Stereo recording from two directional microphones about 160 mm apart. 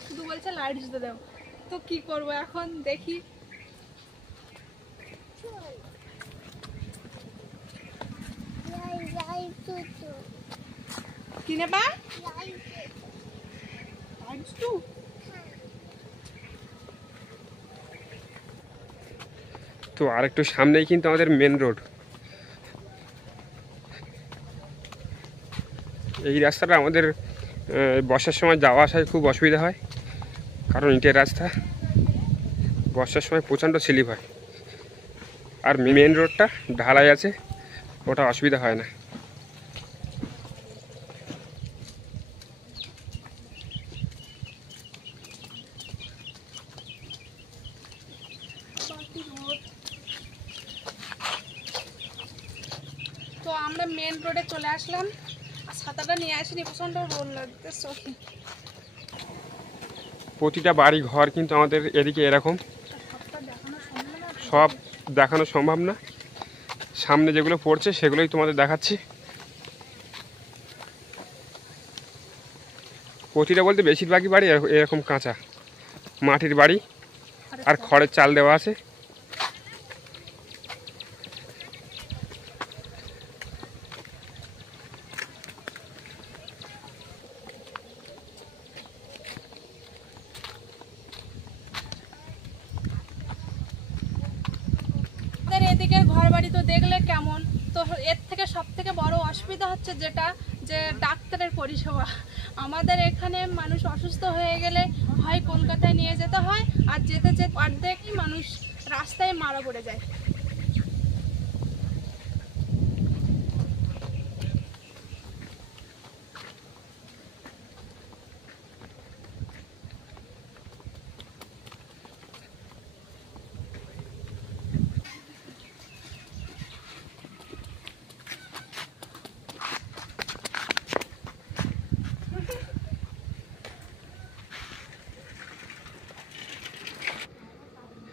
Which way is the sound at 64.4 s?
5° right (ahead or behind).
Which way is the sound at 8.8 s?
Centre (ahead or behind).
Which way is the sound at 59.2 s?
50° left (ahead or behind).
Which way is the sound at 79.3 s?
10° left (ahead or behind).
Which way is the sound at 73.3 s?
5° right (ahead or behind).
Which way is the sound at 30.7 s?
5° right (ahead or behind).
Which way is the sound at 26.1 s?
5° right (ahead or behind).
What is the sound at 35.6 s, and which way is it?
Speech, centre (ahead or behind).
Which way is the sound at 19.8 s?
Centre (ahead or behind).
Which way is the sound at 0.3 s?
Centre (ahead or behind).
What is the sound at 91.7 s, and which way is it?
Walk, centre (ahead or behind).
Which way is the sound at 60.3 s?
5° right (ahead or behind).